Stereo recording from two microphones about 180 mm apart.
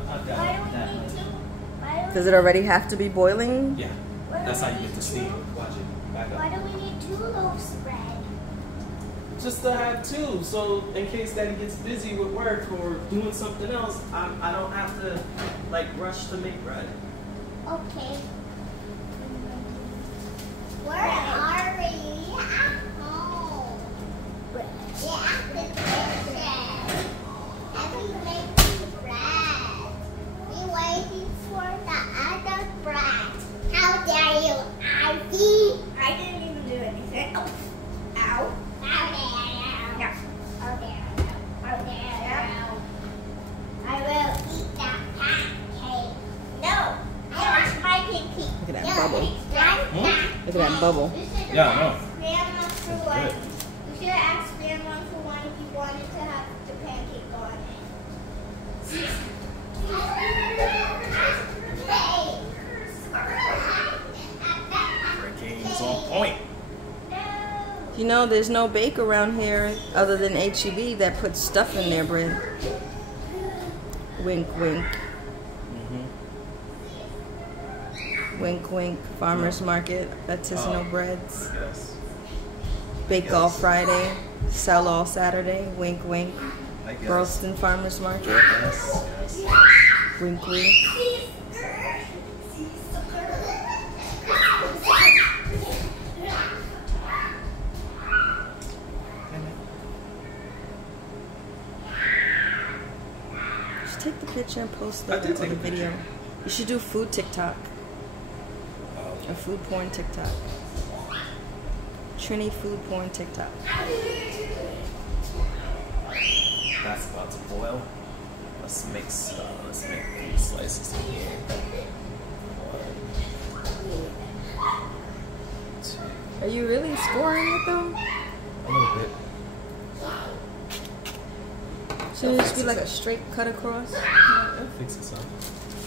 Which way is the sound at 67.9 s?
30° right (ahead or behind).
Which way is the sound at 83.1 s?
30° right (ahead or behind).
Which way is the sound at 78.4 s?
30° right (ahead or behind).